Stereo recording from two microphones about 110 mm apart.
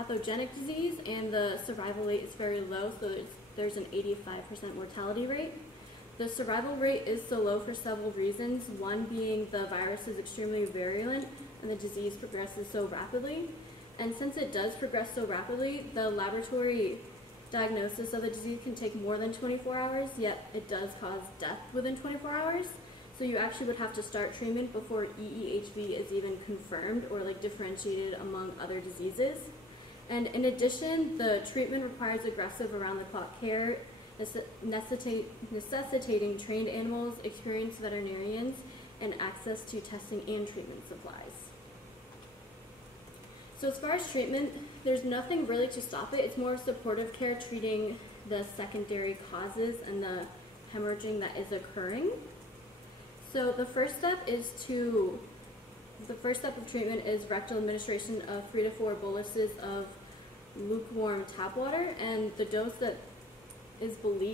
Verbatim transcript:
pathogenic disease, and the survival rate is very low, so there's, there's an eighty-five percent mortality rate. The survival rate is so low for several reasons, one being the virus is extremely virulent and the disease progresses so rapidly. And since it does progress so rapidly, the laboratory diagnosis of the disease can take more than twenty-four hours, yet it does cause death within twenty-four hours. So you actually would have to start treatment before E E H V is even confirmed or like differentiated among other diseases. And in addition, the treatment requires aggressive around-the-clock care, necessitate, necessitating trained animals, experienced veterinarians, and access to testing and treatment supplies. So as far as treatment, there's nothing really to stop it. It's more supportive care, treating the secondary causes and the hemorrhaging that is occurring. So the first step is to, the first step of treatment is rectal administration of three to four boluses of lukewarm tap water, and the dose that is believed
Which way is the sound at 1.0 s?
45° left (ahead or behind).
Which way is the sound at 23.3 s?
45° left (ahead or behind).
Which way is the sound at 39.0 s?
45° left (ahead or behind).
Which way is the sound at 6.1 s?
45° left (ahead or behind).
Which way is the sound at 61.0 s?
45° left (ahead or behind).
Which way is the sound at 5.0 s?
55° left (ahead or behind).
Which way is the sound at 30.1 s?
40° left (ahead or behind).